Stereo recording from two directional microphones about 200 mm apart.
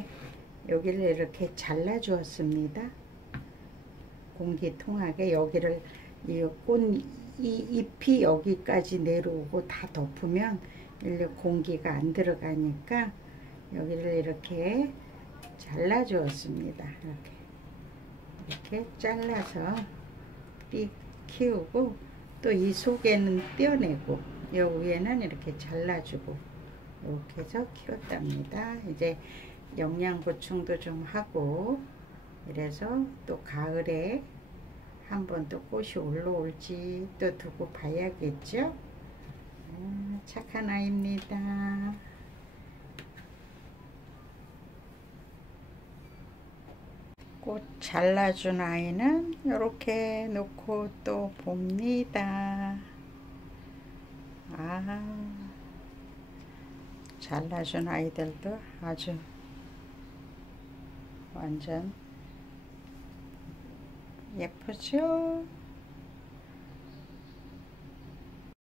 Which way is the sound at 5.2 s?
45° right (ahead or behind).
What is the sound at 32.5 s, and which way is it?
Speech, 45° right (ahead or behind).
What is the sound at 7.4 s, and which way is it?
Speech, 45° right (ahead or behind).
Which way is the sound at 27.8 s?
45° right (ahead or behind).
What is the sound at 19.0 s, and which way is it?
Speech, 45° right (ahead or behind).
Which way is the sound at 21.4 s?
45° right (ahead or behind).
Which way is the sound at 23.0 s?
45° right (ahead or behind).